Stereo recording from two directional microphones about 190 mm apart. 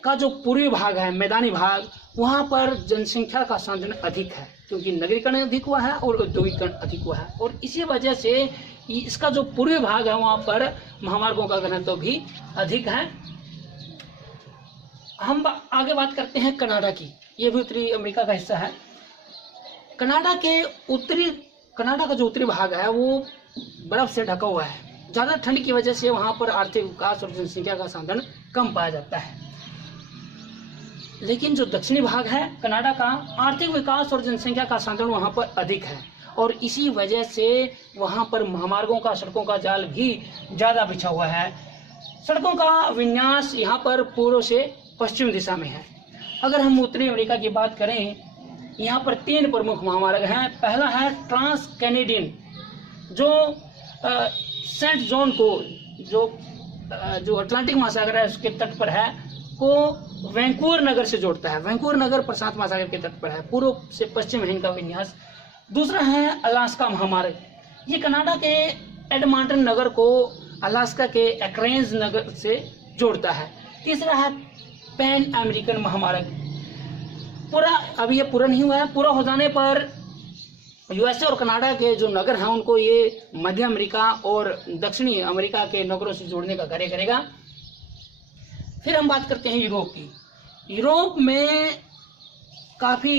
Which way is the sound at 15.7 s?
20° left (ahead or behind).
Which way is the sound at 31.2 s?
20° left (ahead or behind).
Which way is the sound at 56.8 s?
15° left (ahead or behind).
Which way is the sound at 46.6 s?
15° left (ahead or behind).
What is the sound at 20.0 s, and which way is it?
Speech, 20° left (ahead or behind).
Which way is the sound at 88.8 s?
20° left (ahead or behind).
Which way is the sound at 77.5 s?
15° left (ahead or behind).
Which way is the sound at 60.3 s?
10° left (ahead or behind).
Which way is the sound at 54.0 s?
10° left (ahead or behind).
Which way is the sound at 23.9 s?
15° left (ahead or behind).